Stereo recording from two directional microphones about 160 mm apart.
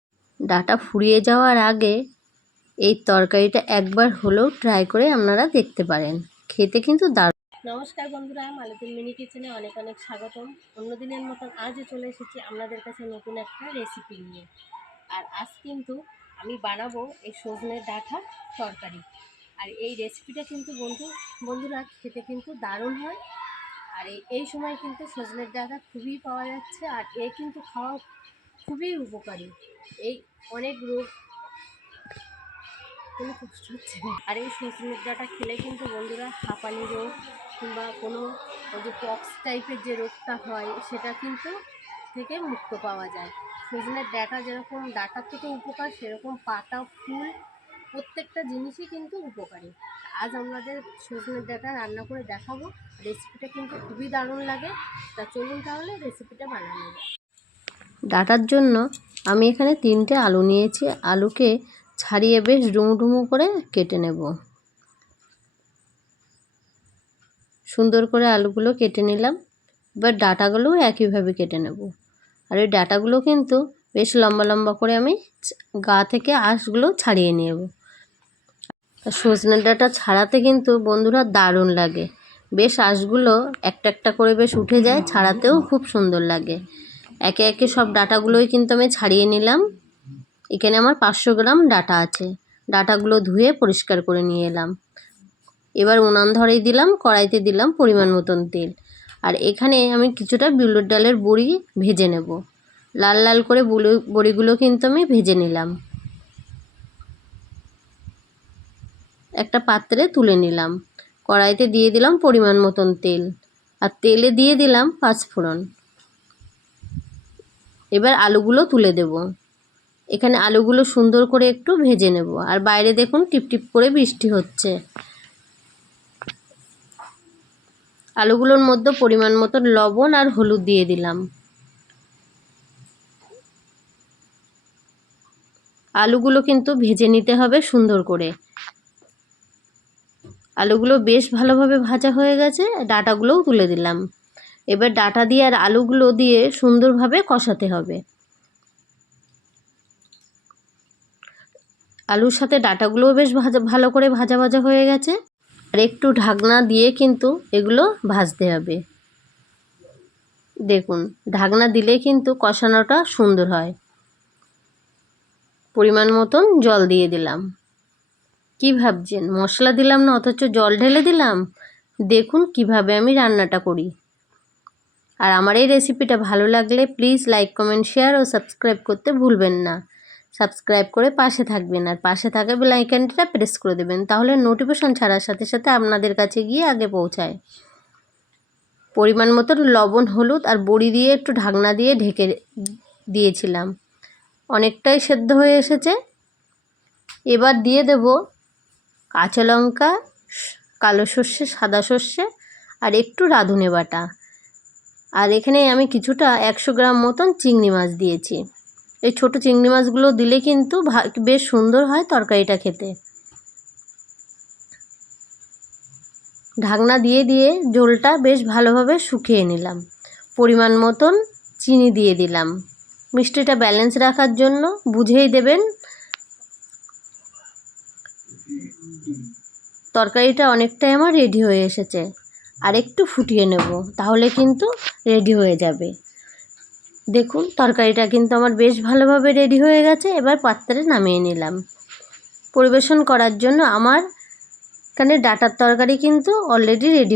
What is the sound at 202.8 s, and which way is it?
A woman's voice, 15° left (ahead or behind).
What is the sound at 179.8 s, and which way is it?
A woman's voice, 20° left (ahead or behind).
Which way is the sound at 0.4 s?
15° left (ahead or behind).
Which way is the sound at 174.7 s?
5° left (ahead or behind).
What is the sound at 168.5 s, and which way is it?
A woman's voice, 10° left (ahead or behind).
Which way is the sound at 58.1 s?
15° left (ahead or behind).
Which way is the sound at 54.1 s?
15° left (ahead or behind).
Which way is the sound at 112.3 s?
15° left (ahead or behind).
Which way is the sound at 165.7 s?
10° left (ahead or behind).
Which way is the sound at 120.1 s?
15° left (ahead or behind).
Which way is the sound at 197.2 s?
15° left (ahead or behind).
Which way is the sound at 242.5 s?
10° left (ahead or behind).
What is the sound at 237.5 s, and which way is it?
A woman's voice, 10° left (ahead or behind).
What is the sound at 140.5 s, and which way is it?
Speech, 10° left (ahead or behind).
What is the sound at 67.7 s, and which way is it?
A woman's voice, 15° left (ahead or behind).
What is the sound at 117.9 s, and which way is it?
Speech, 15° left (ahead or behind).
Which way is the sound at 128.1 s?
10° left (ahead or behind).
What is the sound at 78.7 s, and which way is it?
A woman's voice, 15° left (ahead or behind).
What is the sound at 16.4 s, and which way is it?
A woman's voice, 10° left (ahead or behind).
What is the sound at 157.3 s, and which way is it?
A woman's voice, 10° left (ahead or behind).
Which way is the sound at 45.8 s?
15° left (ahead or behind).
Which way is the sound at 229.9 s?
15° left (ahead or behind).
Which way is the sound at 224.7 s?
10° left (ahead or behind).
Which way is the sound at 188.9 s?
15° left (ahead or behind).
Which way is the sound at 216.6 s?
15° left (ahead or behind).